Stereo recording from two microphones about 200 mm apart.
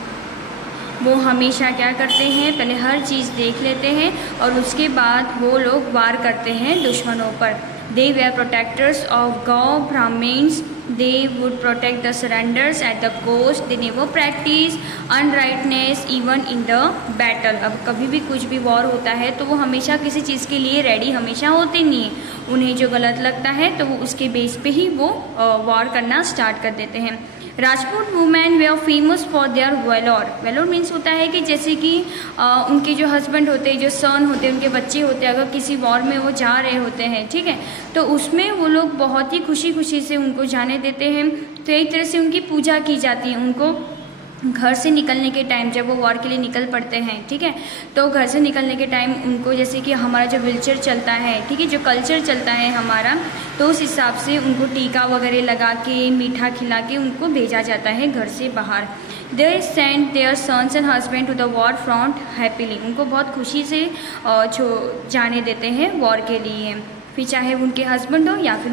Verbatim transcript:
वो हमेशा क्या करते हैं, पहले हर चीज़ देख लेते हैं और उसके बाद वो लोग वार करते हैं दुश्मनों पर। दे वर प्रोटेक्टर्स ऑफ गौ Brahmins, they would protect the surrenders at the coast, they never practice unrightness even in the battle। अब कभी भी कुछ भी वॉर होता है तो वो हमेशा किसी चीज़ के लिए रेडी हमेशा होते नहीं हैं, उन्हें जो गलत लगता है तो वो उसके बेस पे ही वो वॉर करना स्टार्ट कर देते हैं। Rajput women way are famous for their Vellore. Vellore means होता है कि जैसे कि आ, उनके जो हस्बैंड होते हैं, जो सन होते हैं, उनके बच्चे होते हैं, अगर किसी वॉर में वो जा रहे होते हैं, ठीक है, तो उसमें वो लोग बहुत ही खुशी खुशी से उनको जाने देते हैं। तो एक तरह से उनकी पूजा की जाती है। उनको घर से निकलने के टाइम जब वो वॉर के लिए निकल पड़ते हैं, ठीक है, तो घर से निकलने के टाइम उनको जैसे कि हमारा जो विल्चर चलता है, ठीक है, जो कल्चर चलता है हमारा, तो उस हिसाब से उनको टीका वगैरह लगा के, मीठा खिला के उनको भेजा जाता है घर से बाहर। They send their sons and husband to the war front happily. उनको बहुत खुशी से छो जाने देते हैं वॉर के लिए, फिर चाहे उनके हस्बैंड हो या फिर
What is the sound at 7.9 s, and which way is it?
A woman's voice, 55° right (ahead or behind).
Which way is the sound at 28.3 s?
55° right (ahead or behind).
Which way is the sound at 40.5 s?
55° right (ahead or behind).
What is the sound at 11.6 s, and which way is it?
A woman's voice, 55° right (ahead or behind).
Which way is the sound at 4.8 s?
55° right (ahead or behind).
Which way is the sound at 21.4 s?
55° right (ahead or behind).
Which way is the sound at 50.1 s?
50° right (ahead or behind).